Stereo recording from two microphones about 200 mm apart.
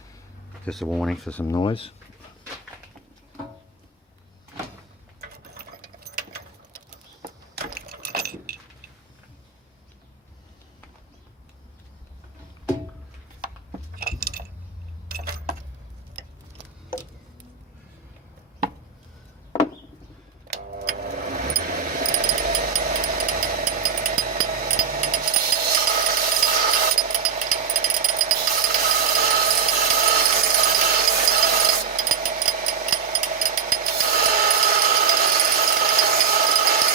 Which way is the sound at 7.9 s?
50° right (ahead or behind).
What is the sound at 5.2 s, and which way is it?
Clock, 50° right (ahead or behind).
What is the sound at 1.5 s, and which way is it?
Speech, 25° left (ahead or behind).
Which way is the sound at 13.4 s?
45° right (ahead or behind).